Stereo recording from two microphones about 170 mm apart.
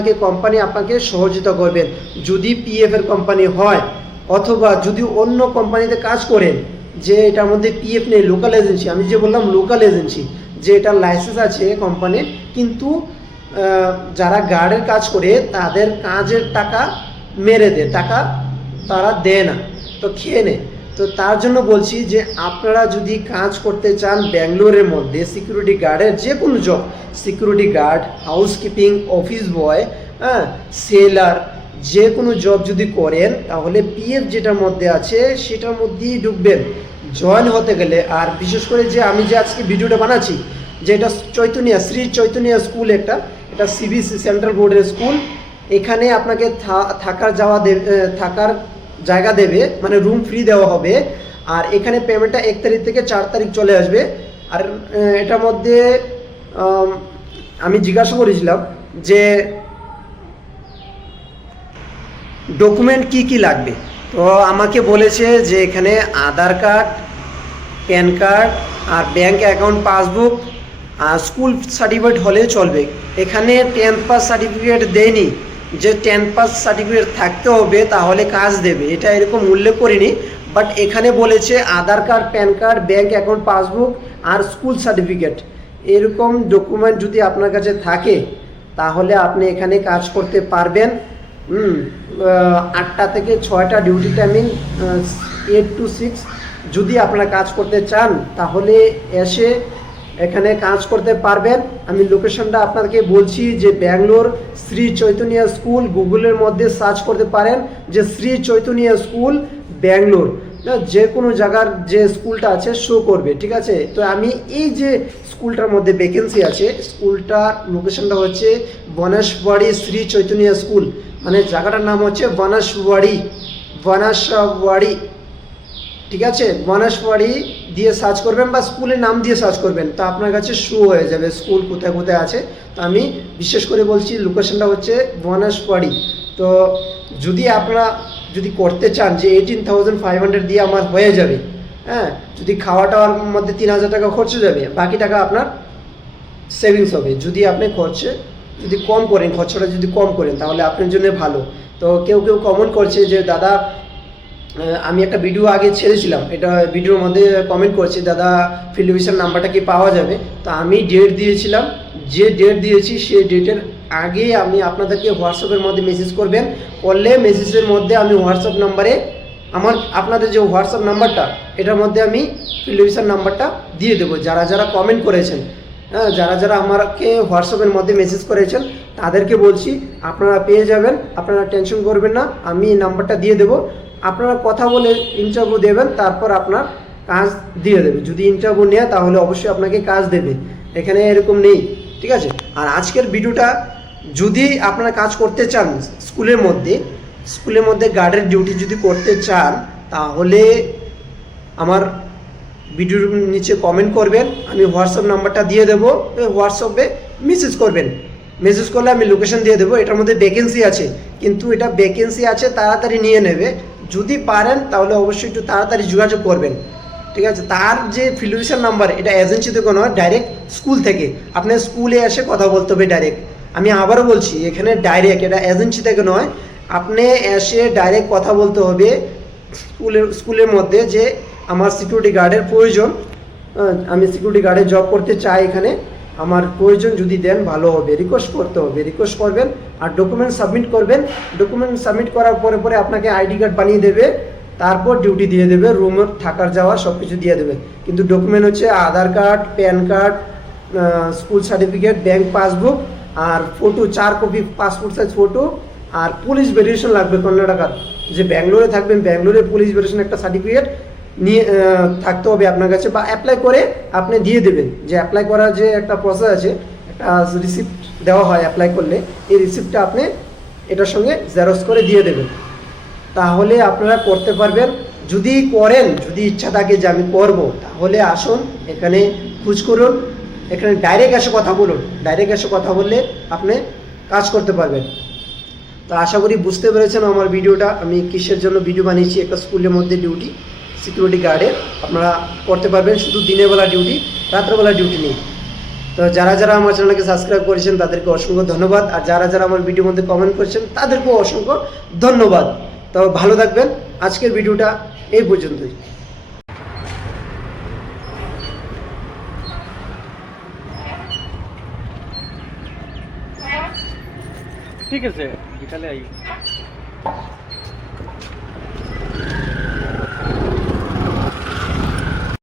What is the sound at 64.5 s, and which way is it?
A man's voice, 5° left (ahead or behind).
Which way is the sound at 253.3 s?
5° left (ahead or behind).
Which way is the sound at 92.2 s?
5° left (ahead or behind).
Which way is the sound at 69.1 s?
Centre (ahead or behind).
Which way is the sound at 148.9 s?
10° right (ahead or behind).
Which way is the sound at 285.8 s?
5° left (ahead or behind).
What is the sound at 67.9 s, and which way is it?
A man's voice, centre (ahead or behind).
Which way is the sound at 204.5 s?
10° right (ahead or behind).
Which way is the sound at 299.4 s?
5° left (ahead or behind).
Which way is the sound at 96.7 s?
5° left (ahead or behind).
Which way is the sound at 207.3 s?
5° left (ahead or behind).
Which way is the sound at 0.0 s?
5° left (ahead or behind).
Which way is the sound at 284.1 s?
10° left (ahead or behind).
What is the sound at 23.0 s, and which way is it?
A man's voice, 5° left (ahead or behind).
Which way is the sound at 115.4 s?
5° left (ahead or behind).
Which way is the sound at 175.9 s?
Centre (ahead or behind).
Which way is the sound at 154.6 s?
5° left (ahead or behind).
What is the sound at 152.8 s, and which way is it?
A man's voice, 10° left (ahead or behind).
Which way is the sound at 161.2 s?
10° left (ahead or behind).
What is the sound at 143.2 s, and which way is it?
A man's voice, 15° left (ahead or behind).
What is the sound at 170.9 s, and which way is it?
A man's voice, 5° right (ahead or behind).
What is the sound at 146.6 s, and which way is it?
A man's voice, 5° left (ahead or behind).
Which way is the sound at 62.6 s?
Centre (ahead or behind).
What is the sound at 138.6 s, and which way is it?
A man's voice, 10° left (ahead or behind).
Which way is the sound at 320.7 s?
15° right (ahead or behind).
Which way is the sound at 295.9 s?
Centre (ahead or behind).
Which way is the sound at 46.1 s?
10° left (ahead or behind).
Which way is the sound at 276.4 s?
5° left (ahead or behind).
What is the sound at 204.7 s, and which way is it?
A man's voice, 5° left (ahead or behind).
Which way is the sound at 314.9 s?
5° left (ahead or behind).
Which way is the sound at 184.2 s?
5° left (ahead or behind).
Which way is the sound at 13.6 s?
5° left (ahead or behind).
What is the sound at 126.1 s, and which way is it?
A man's voice, 10° left (ahead or behind).